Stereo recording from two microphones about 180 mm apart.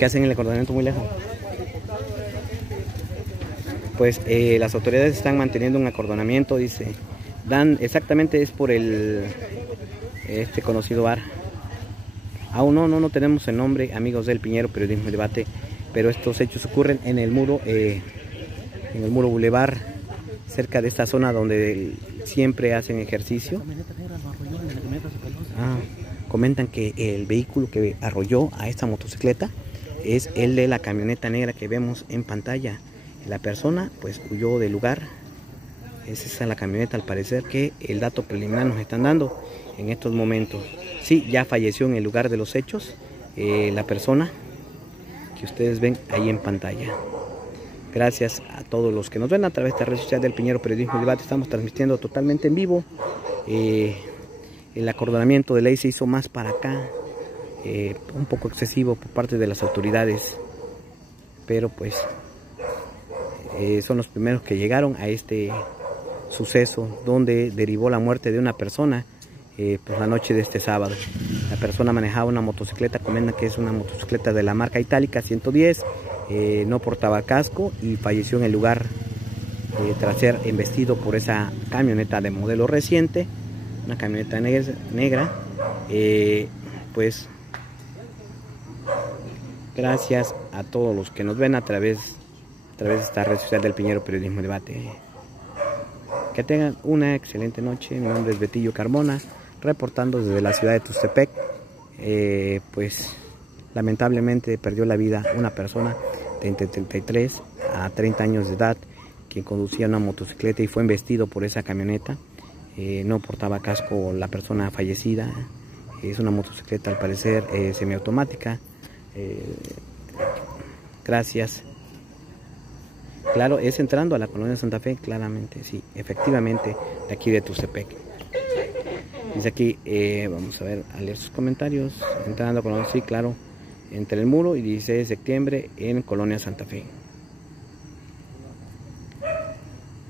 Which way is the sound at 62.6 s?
45° right (ahead or behind).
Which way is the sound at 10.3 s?
5° right (ahead or behind).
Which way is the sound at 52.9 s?
40° right (ahead or behind).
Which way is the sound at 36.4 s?
5° left (ahead or behind).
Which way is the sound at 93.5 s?
10° right (ahead or behind).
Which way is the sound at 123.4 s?
10° right (ahead or behind).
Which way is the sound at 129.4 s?
10° right (ahead or behind).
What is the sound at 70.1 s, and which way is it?
Speech, 10° right (ahead or behind).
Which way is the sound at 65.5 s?
50° right (ahead or behind).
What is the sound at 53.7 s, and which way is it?
Speech, 5° right (ahead or behind).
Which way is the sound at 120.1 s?
50° right (ahead or behind).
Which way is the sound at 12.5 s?
10° right (ahead or behind).